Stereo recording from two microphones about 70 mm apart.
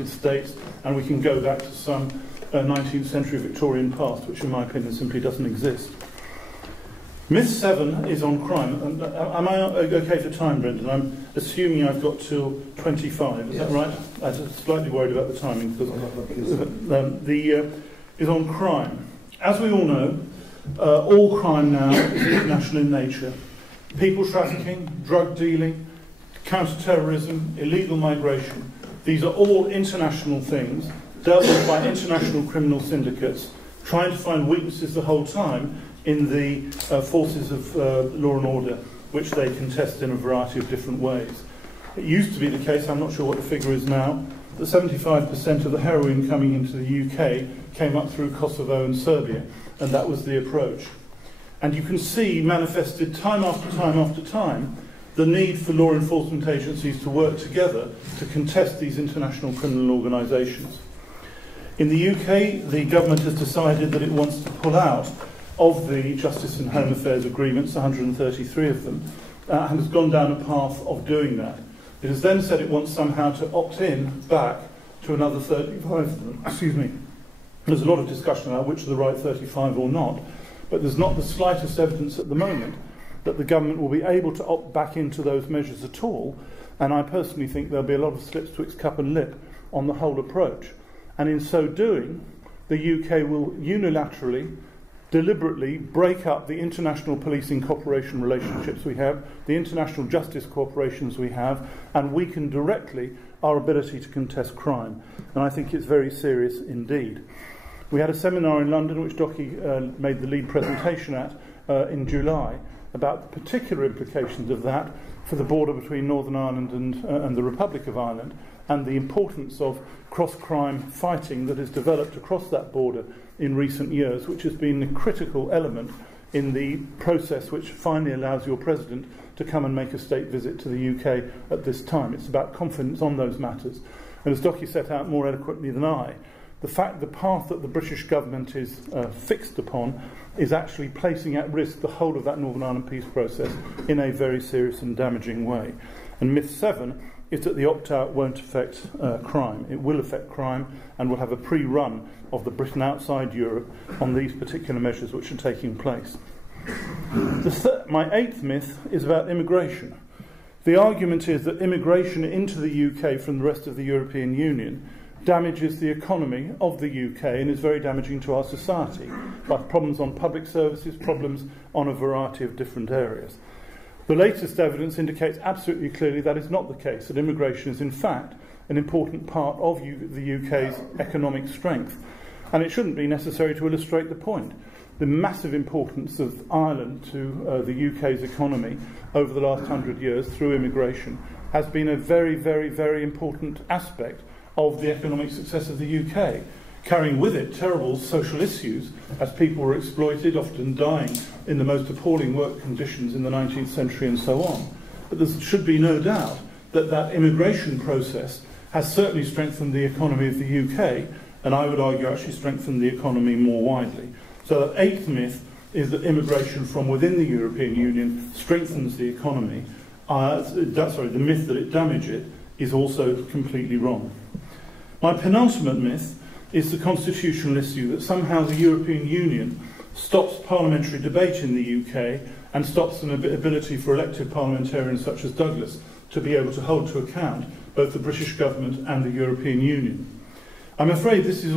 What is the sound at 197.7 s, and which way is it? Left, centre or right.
A man's voice, centre.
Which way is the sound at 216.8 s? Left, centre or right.
Right.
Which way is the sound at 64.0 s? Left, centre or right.
Centre.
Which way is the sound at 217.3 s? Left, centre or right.
Centre.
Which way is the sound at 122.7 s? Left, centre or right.
Right.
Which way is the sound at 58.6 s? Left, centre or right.
Centre.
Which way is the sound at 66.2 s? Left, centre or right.
Right.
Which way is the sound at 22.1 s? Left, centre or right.
Centre.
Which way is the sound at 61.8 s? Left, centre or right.
Centre.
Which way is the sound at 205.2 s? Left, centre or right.
Centre.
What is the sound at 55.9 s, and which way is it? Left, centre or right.
A man's voice, centre.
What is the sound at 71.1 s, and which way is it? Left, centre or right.
A man's voice, centre.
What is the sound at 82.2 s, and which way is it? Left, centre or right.
Speech, right.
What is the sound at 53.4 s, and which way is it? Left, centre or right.
A man's voice, centre.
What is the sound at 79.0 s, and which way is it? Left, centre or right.
Speech, centre.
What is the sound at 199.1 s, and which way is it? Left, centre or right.
Speech, centre.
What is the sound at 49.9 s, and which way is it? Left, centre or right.
A man's voice, centre.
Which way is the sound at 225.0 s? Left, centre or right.
Centre.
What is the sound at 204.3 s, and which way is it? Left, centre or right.
Speech, right.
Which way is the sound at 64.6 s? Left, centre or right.
Centre.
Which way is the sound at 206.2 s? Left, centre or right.
Centre.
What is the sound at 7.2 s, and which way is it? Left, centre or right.
A man's voice, centre.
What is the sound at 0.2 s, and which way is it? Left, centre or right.
A man's voice, centre.